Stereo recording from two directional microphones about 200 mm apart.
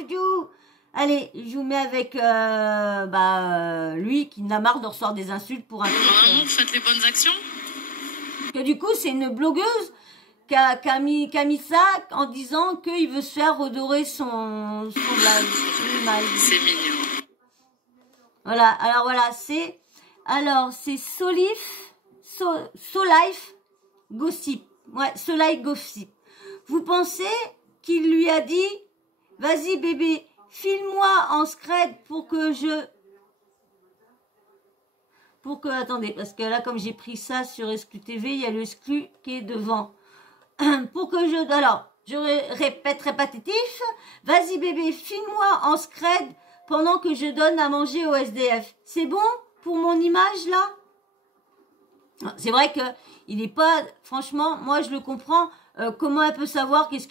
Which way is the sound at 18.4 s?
Centre (ahead or behind).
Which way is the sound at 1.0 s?
Centre (ahead or behind).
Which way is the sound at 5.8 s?
40° left (ahead or behind).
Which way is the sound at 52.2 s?
Centre (ahead or behind).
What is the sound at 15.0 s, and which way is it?
Speech, 40° left (ahead or behind).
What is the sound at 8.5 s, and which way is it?
Speech, centre (ahead or behind).